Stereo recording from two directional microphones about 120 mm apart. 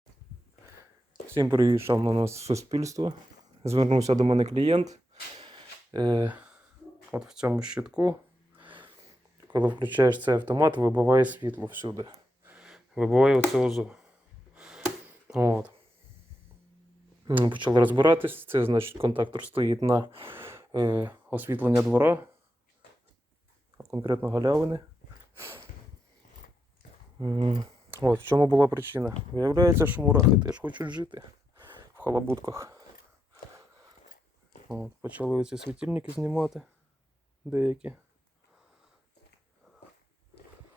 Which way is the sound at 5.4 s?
45° right (ahead or behind).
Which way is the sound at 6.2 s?
15° right (ahead or behind).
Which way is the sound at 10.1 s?
15° right (ahead or behind).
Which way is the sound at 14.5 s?
5° right (ahead or behind).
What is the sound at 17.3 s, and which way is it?
Speech, 30° right (ahead or behind).